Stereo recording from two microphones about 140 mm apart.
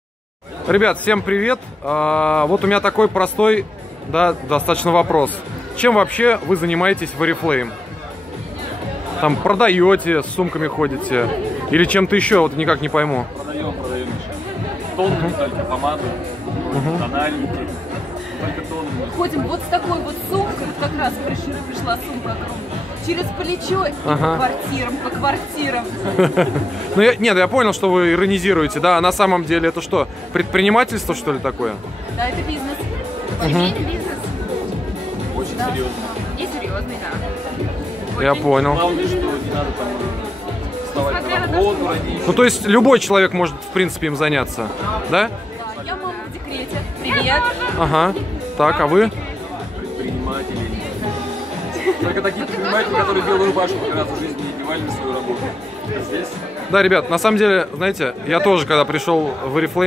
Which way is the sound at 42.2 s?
Centre (ahead or behind).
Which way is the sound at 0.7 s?
5° left (ahead or behind).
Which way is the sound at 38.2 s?
Centre (ahead or behind).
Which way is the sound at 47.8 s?
Centre (ahead or behind).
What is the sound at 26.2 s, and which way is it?
Speech, centre (ahead or behind).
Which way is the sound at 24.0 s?
Centre (ahead or behind).